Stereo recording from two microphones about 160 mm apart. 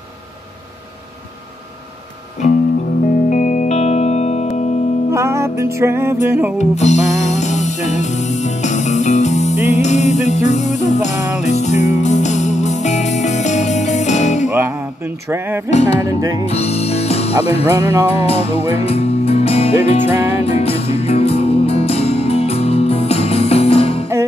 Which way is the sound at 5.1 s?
15° right (ahead or behind).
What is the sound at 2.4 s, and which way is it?
Music, 50° left (ahead or behind).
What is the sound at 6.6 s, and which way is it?
Music, 45° left (ahead or behind).